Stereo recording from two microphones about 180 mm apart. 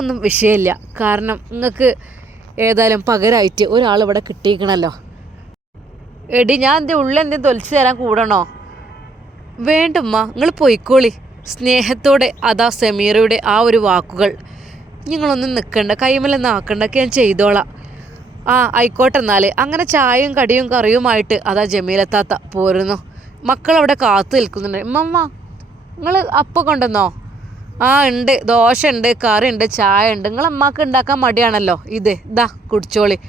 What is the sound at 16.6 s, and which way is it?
Speech, 5° right (ahead or behind).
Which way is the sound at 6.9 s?
40° right (ahead or behind).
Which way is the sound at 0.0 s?
5° right (ahead or behind).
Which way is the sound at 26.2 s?
5° right (ahead or behind).